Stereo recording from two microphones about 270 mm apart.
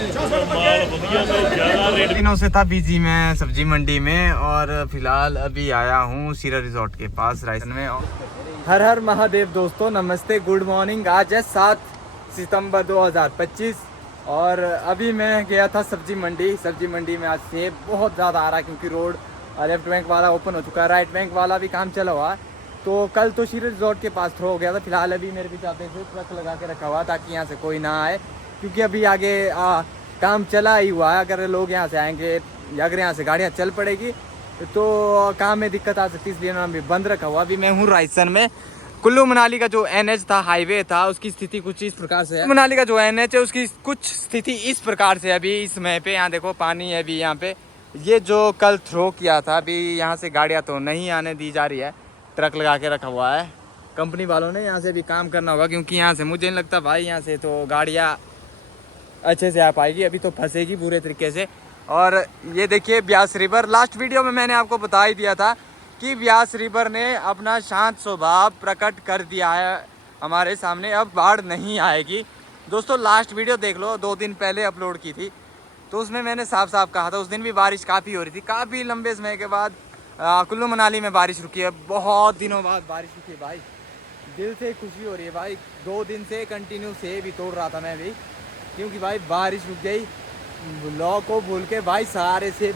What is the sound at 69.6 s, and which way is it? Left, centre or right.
Speech, centre.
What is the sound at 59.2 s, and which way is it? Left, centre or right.
Speech, centre.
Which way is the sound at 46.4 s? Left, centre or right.
Centre.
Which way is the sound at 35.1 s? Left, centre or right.
Centre.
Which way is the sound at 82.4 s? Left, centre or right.
Right.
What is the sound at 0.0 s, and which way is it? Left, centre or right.
Speech, centre.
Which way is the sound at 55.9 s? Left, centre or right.
Centre.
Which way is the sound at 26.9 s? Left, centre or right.
Centre.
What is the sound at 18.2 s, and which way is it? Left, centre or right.
Speech, centre.